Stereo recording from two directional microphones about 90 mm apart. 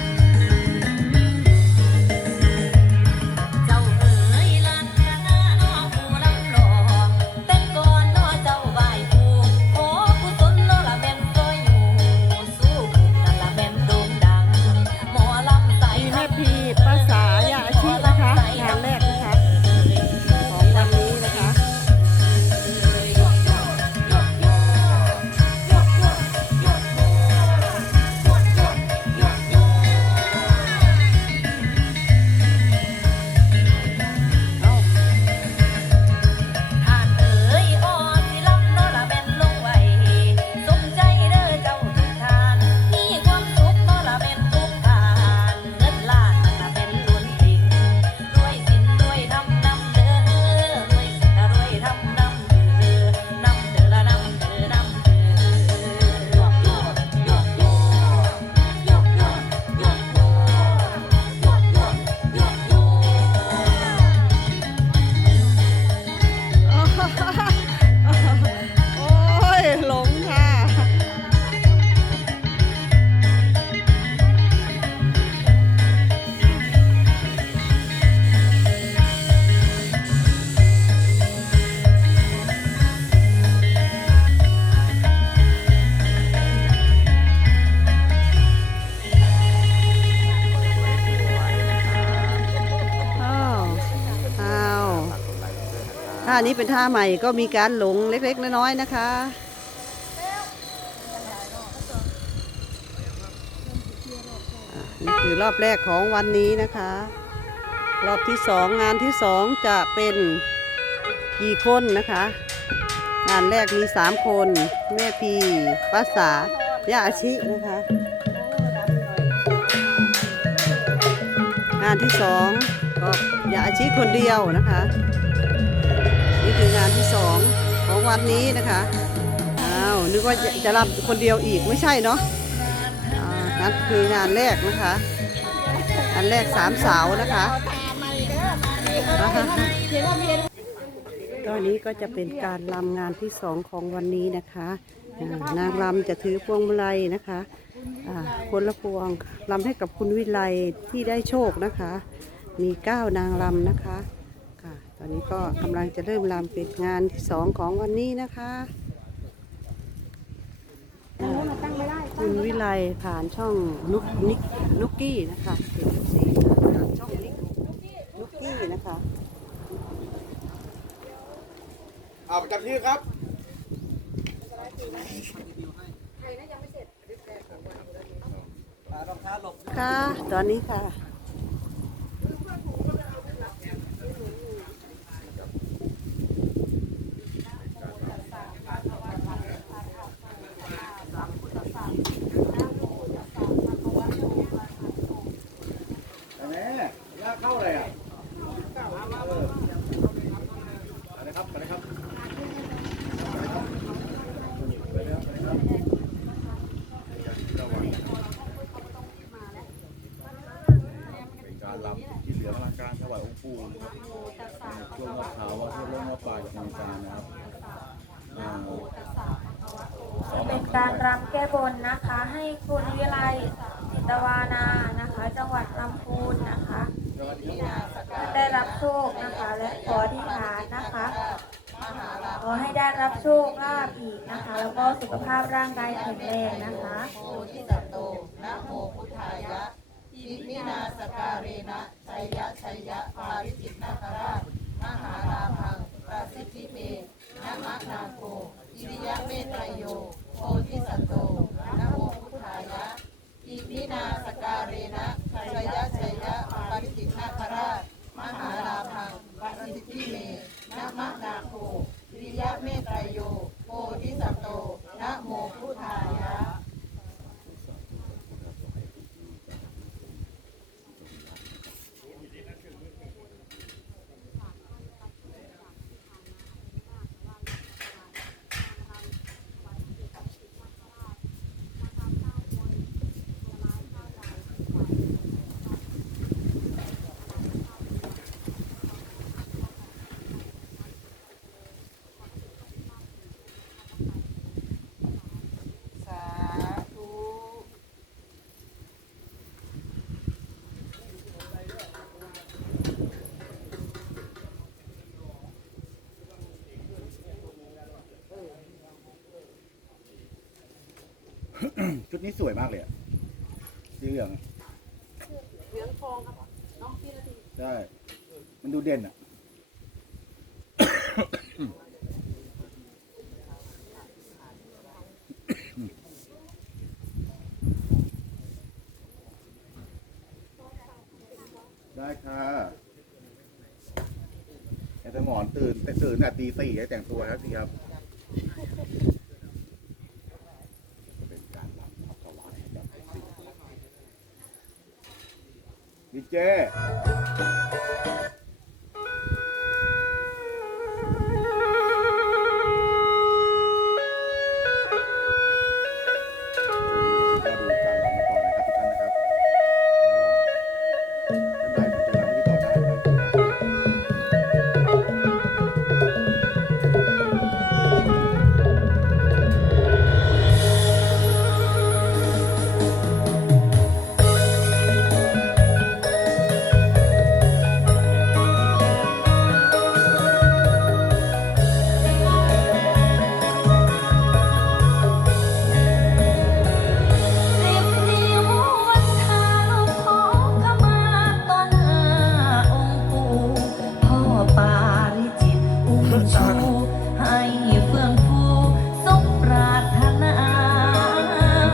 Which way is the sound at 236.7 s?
25° left (ahead or behind).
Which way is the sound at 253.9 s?
Centre (ahead or behind).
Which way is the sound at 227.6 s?
Centre (ahead or behind).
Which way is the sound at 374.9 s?
25° left (ahead or behind).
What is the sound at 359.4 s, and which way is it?
Music, 30° left (ahead or behind).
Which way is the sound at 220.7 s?
30° left (ahead or behind).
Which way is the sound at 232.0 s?
Centre (ahead or behind).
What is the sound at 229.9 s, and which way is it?
A woman's voice, 25° left (ahead or behind).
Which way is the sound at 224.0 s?
25° left (ahead or behind).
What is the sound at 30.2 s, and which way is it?
Music, 15° left (ahead or behind).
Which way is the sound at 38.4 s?
30° left (ahead or behind).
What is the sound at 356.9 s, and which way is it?
Music, 35° left (ahead or behind).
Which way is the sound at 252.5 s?
5° left (ahead or behind).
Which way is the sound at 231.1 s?
Centre (ahead or behind).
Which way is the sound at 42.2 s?
30° left (ahead or behind).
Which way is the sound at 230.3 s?
25° left (ahead or behind).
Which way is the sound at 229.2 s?
10° left (ahead or behind).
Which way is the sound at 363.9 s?
30° left (ahead or behind).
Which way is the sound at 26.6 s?
25° left (ahead or behind).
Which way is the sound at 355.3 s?
20° left (ahead or behind).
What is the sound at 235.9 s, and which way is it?
A woman's voice, 5° left (ahead or behind).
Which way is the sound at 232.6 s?
25° left (ahead or behind).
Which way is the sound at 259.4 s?
15° left (ahead or behind).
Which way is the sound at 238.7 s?
5° left (ahead or behind).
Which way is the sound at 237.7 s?
5° left (ahead or behind).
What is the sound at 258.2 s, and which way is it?
Sheep, centre (ahead or behind).